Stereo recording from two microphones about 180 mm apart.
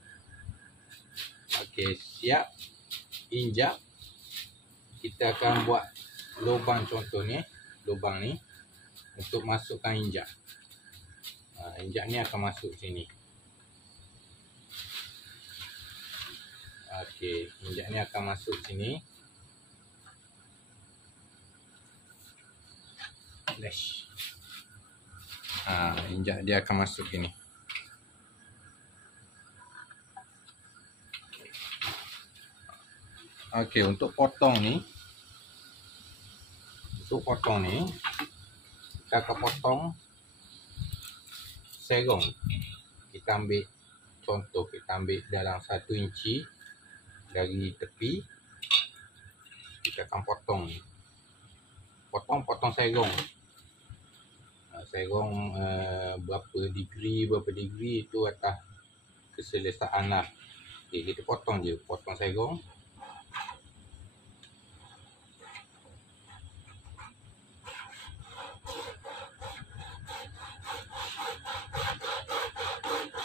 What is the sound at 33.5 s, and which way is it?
Speech, 55° left (ahead or behind).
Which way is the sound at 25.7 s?
60° left (ahead or behind).